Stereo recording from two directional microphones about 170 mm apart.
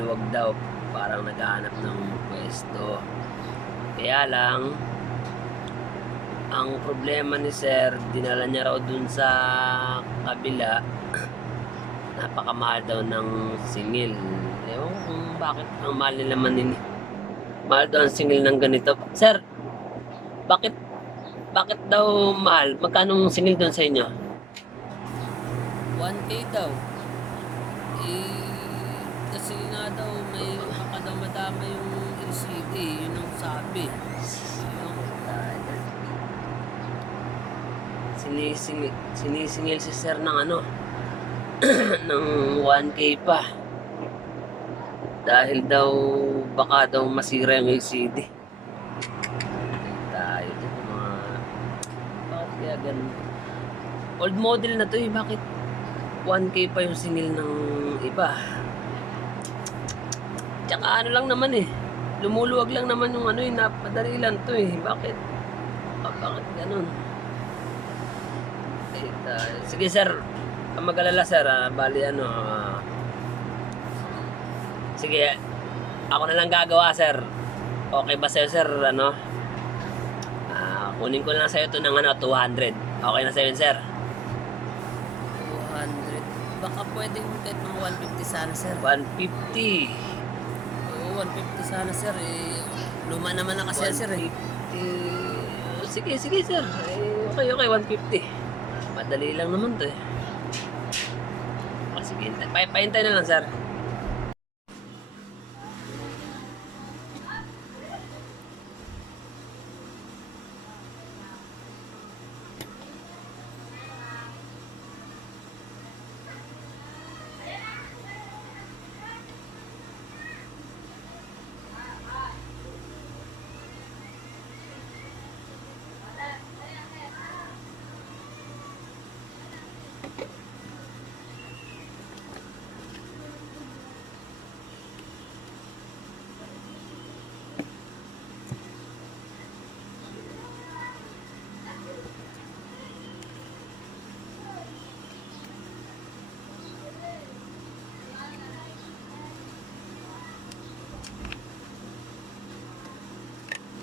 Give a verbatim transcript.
Huwag daw, parang naghahanap ng pwesto. Kaya lang, ang problema ni Sir, dinala niya raw dun sa kabila, napakamahal daw ng singil. Ewan kung bakit ang mahal nila manini. Mahal daw ang singil ng ganito. Sir, bakit bakit daw mahal? Magkano ang singil doon sa inyo? one K daw. Eh, kasi nga daw may baka daw madama yung L C D, yun ang sabi. Sinisingil, sinisingil si Sir ng ano ng one K pa dahil daw baka daw masira yung L C D. Tayo ito mga bakit kaya ganun? Old model na to eh, bakit one K pa yung singil ng iba? Tsaka ano lang naman eh, lumuluwag lang naman yung ano eh, napadali lang to eh, bakit oh, bakit ganun? Uh, sige sir, mag-alala sir, uh, bali ano uh, sige, ako na lang gagawa sir. Okay ba sa'yo sir, ano uh, kunin ko lang sa'yo ito ng ano, two hundred. Okay na sa'yo sir? two hundred, baka pwedeng kahit mga one fifty sana sir. one fifty? Oo, one fifty sana sir eh, luma naman na kasi sir eh. Sige, sige sir eh, okay, okay, one fifty. Madali lang naman to eh. O, sige, pa pahintay na lang sir.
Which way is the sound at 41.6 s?
25° left (ahead or behind).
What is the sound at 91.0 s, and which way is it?
Speech, centre (ahead or behind).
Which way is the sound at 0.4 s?
25° left (ahead or behind).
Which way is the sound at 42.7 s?
30° left (ahead or behind).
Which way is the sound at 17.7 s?
25° left (ahead or behind).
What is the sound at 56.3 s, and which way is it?
Speech, 25° left (ahead or behind).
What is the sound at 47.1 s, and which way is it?
Speech, 25° left (ahead or behind).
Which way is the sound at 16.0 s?
30° left (ahead or behind).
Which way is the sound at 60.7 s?
25° left (ahead or behind).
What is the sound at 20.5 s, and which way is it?
Speech, 30° left (ahead or behind).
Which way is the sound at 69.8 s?
30° left (ahead or behind).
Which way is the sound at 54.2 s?
30° left (ahead or behind).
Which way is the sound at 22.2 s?
30° left (ahead or behind).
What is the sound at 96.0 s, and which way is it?
Speech, 25° left (ahead or behind).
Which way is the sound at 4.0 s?
25° left (ahead or behind).